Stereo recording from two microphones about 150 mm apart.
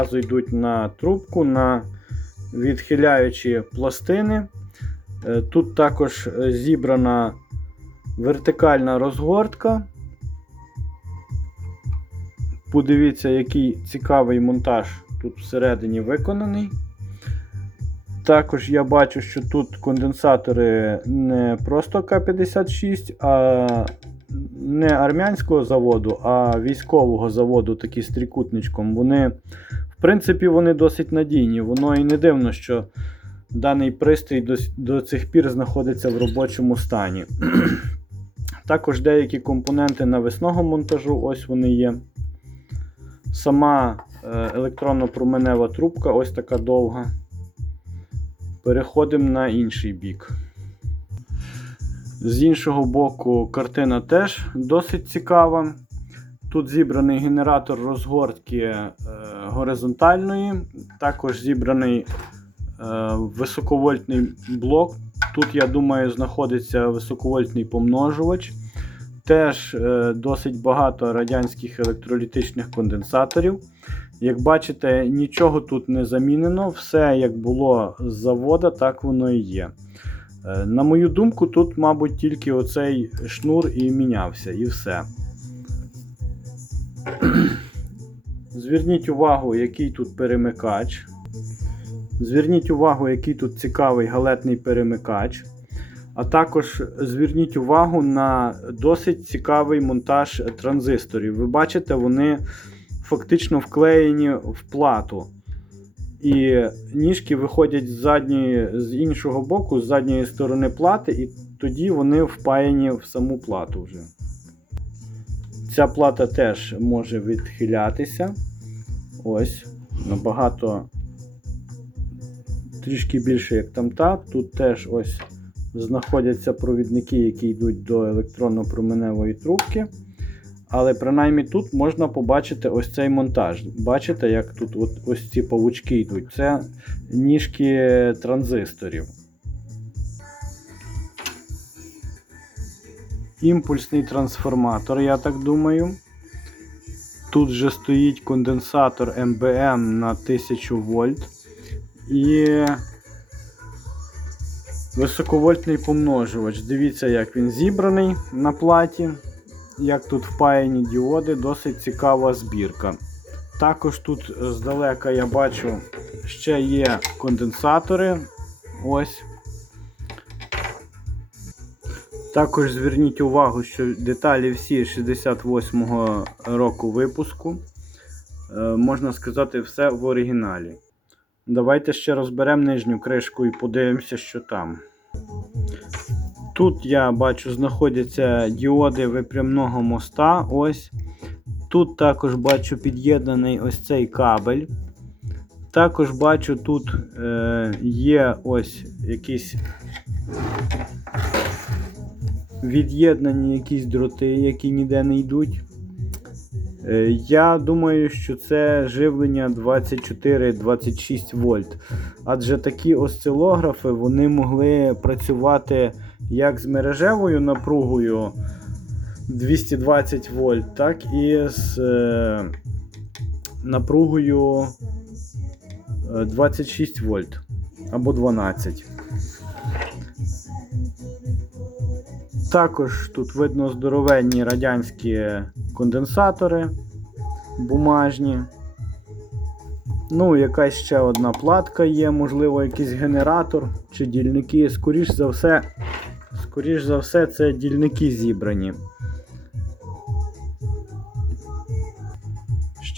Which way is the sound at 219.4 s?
25° left (ahead or behind).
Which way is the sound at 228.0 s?
15° right (ahead or behind).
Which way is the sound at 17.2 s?
15° right (ahead or behind).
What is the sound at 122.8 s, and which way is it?
Speech, 15° right (ahead or behind).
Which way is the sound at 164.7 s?
15° left (ahead or behind).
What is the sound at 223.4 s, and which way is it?
Speech, 50° left (ahead or behind).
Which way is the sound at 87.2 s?
35° right (ahead or behind).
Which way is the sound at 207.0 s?
25° right (ahead or behind).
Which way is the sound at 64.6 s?
5° right (ahead or behind).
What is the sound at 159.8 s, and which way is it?
Speech, 25° left (ahead or behind).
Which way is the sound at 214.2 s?
55° right (ahead or behind).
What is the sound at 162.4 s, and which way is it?
Speech, 40° left (ahead or behind).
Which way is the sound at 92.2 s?
15° right (ahead or behind).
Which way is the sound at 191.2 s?
5° right (ahead or behind).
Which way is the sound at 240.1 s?
20° right (ahead or behind).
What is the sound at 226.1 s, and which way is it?
Speech, 45° left (ahead or behind).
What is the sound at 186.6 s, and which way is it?
Speech, centre (ahead or behind).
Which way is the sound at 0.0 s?
5° left (ahead or behind).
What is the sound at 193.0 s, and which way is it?
Speech, 30° left (ahead or behind).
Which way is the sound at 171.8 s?
10° right (ahead or behind).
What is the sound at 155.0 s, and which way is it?
Speech, 10° right (ahead or behind).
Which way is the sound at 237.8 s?
30° right (ahead or behind).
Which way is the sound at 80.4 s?
15° right (ahead or behind).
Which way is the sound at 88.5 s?
10° right (ahead or behind).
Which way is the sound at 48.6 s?
5° right (ahead or behind).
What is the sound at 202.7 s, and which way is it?
Speech, 15° right (ahead or behind).